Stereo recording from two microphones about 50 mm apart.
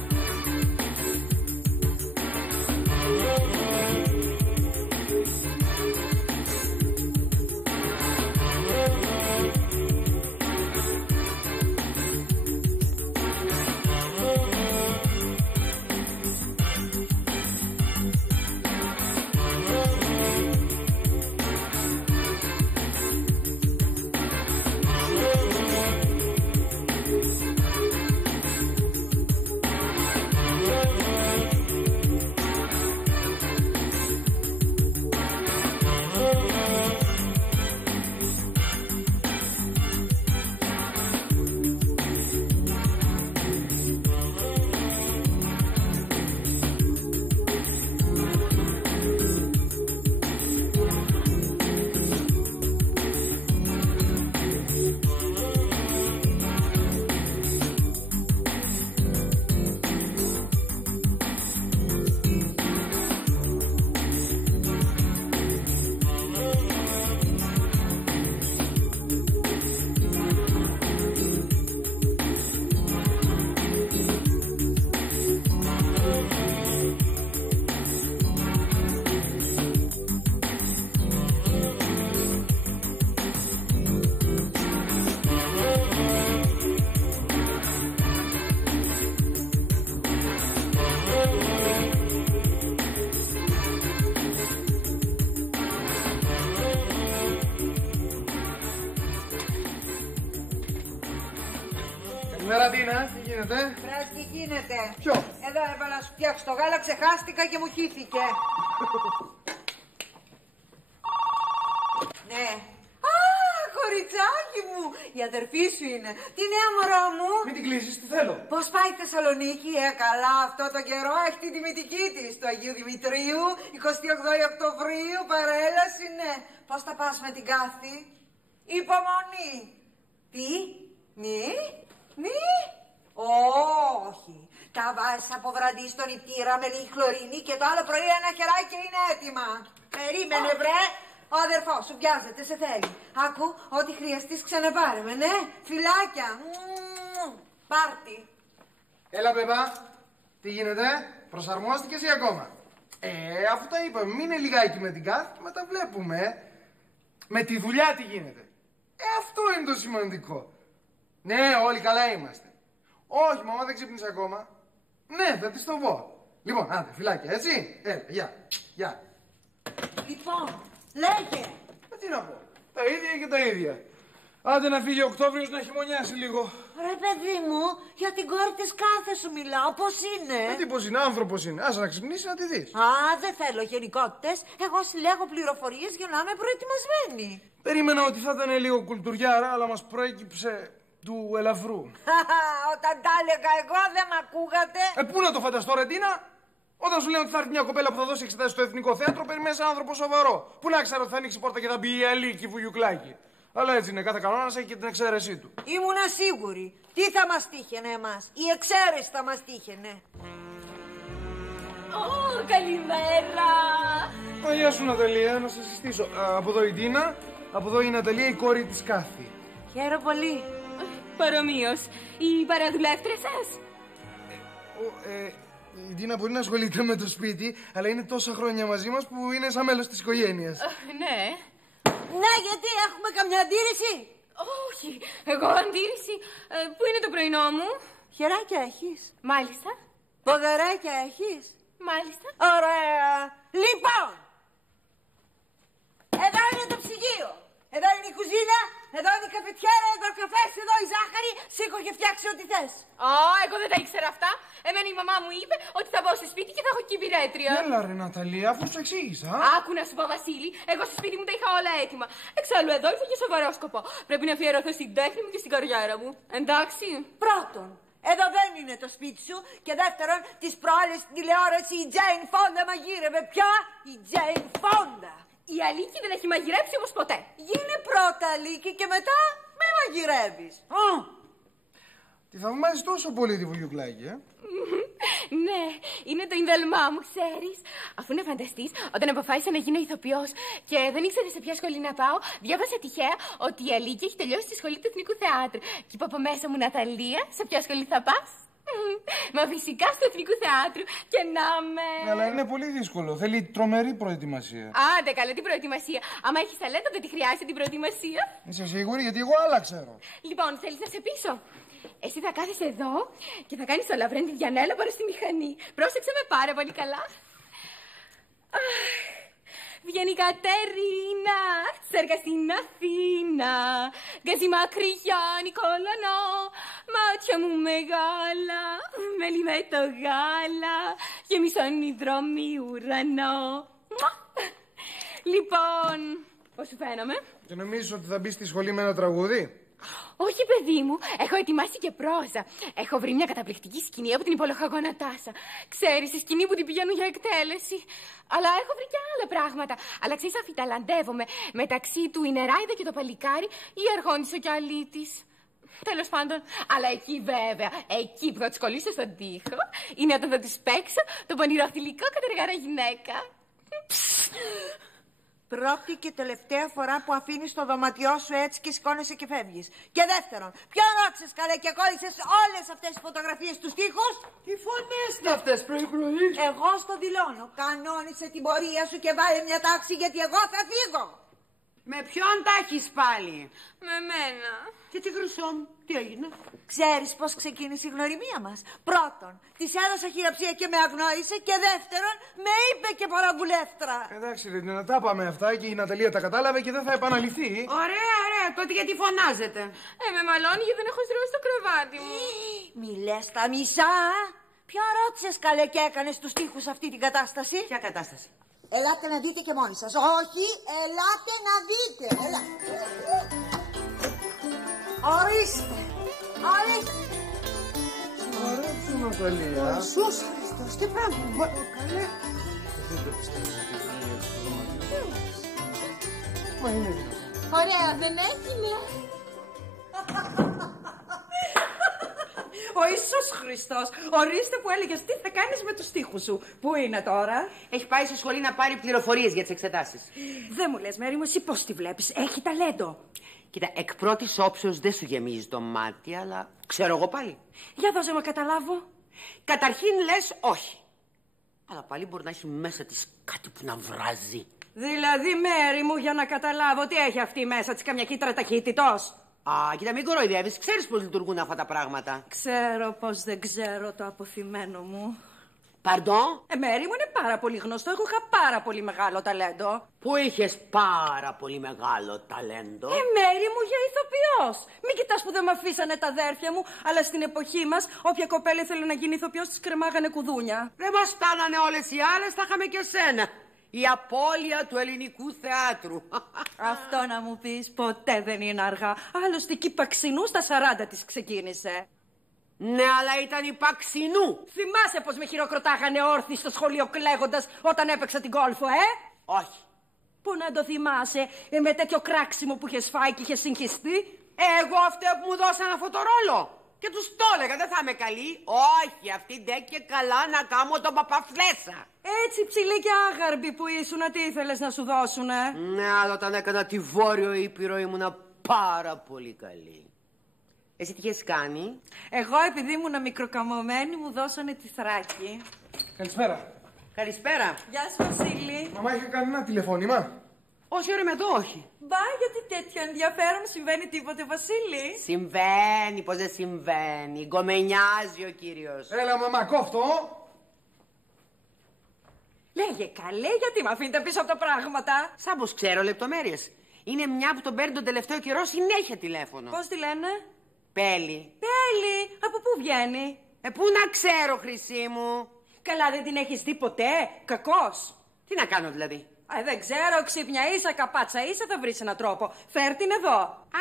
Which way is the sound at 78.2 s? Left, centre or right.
Right.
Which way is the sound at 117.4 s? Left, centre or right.
Right.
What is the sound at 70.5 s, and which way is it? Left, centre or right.
Music, right.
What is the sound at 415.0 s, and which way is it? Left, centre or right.
Speech, right.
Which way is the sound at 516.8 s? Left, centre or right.
Right.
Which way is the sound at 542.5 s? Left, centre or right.
Right.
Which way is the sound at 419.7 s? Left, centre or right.
Right.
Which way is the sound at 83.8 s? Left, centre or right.
Right.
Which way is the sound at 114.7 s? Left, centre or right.
Right.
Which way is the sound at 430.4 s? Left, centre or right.
Right.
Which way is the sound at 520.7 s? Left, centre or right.
Right.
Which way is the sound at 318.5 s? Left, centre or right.
Right.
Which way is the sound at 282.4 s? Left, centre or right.
Right.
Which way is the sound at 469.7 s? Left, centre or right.
Right.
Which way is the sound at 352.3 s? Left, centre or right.
Right.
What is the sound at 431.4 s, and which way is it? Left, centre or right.
A woman's voice, right.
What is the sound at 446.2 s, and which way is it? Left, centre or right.
Speech, right.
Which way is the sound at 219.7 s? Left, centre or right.
Right.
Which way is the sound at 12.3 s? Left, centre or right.
Right.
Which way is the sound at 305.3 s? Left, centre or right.
Right.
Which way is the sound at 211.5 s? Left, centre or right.
Right.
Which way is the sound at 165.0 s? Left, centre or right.
Right.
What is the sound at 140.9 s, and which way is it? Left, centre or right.
A woman's voice, right.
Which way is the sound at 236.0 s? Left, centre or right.
Right.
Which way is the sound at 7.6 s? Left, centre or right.
Right.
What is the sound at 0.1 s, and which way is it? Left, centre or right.
Music, right.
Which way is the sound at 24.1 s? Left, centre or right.
Right.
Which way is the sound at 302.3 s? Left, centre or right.
Centre.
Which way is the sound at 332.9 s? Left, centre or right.
Right.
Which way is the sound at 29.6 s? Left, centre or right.
Right.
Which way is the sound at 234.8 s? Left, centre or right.
Right.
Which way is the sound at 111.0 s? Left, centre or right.
Right.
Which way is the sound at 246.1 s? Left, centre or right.
Right.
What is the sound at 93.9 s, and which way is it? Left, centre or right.
Music, right.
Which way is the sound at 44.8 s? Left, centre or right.
Right.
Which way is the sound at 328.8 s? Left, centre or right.
Right.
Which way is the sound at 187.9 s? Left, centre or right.
Right.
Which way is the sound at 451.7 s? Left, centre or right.
Right.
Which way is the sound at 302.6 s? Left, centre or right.
Right.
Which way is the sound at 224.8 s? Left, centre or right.
Right.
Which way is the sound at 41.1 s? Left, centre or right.
Right.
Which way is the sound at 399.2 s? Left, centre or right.
Right.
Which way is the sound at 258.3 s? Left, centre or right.
Right.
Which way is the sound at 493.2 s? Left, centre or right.
Right.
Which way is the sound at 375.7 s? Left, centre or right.
Right.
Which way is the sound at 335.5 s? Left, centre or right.
Right.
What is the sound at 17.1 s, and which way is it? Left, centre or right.
Music, right.